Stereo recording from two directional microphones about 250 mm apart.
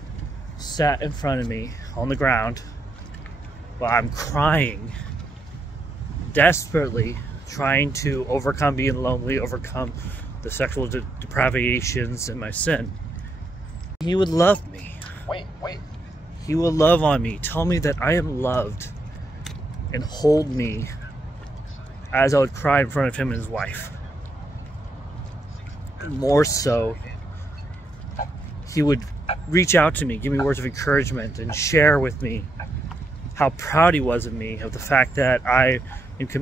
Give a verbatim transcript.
sat in front of me on the ground while I'm crying, desperately trying to overcome being lonely, overcome the sexual de depravations and my sin. He would love me. Wait, wait. He will love on me, tell me that I am loved, and hold me as I would cry in front of him and his wife. More so, he would reach out to me, give me words of encouragement, and share with me how proud he was of me, of the fact that I am committed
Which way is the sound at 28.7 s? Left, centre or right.
Centre.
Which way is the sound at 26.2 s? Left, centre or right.
Centre.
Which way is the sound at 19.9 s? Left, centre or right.
Centre.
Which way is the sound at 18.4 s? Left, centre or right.
Centre.